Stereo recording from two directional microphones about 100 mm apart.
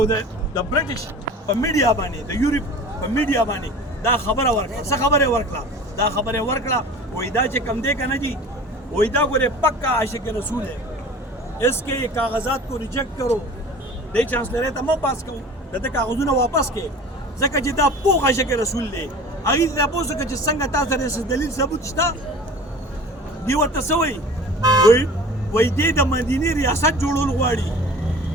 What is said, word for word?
The, the British په میډیا باندې د یورپ په میډیا باندې دا خبره ورکړه څه خبره ورکړه دا خبره ورکړه وای دا چې کم دی کنه جی وای دا ګوره پکا عاشق رسول ہے اس کے کاغذات کو ریجیکٹ کرو د چانسلر ته مو پاس کو دته کاغذونه واپس کې ځکه چې دا پوغ عاشق رسول دی هغه دا پوسو چې څنګه تاسو سره دلیل ثبوت شته دی ورته سوې وای وای دې د مدینه ریاست جوړول غواړي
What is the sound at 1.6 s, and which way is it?
A man's voice, 30° left (ahead or behind).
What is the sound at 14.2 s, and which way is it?
A man's voice, 20° left (ahead or behind).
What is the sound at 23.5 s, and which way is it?
A man's voice, 25° left (ahead or behind).